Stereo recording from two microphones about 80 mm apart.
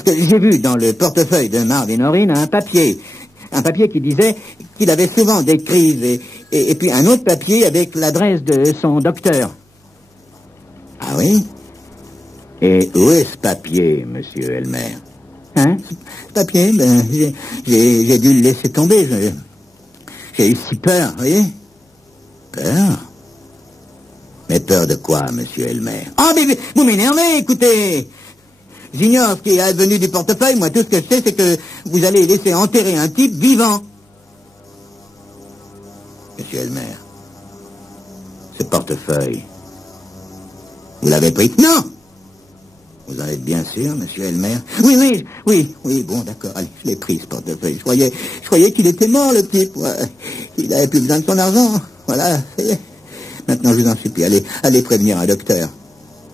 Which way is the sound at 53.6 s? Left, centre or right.
Left.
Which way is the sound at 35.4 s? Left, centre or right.
Left.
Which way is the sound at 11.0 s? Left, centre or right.
Left.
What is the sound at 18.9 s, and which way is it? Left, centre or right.
Speech, left.